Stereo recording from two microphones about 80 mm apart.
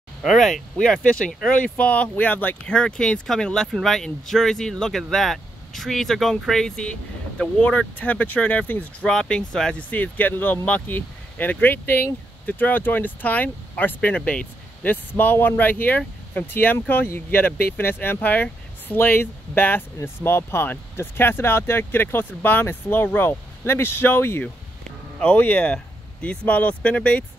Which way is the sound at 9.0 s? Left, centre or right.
Centre.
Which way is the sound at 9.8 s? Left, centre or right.
Centre.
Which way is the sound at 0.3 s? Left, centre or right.
Centre.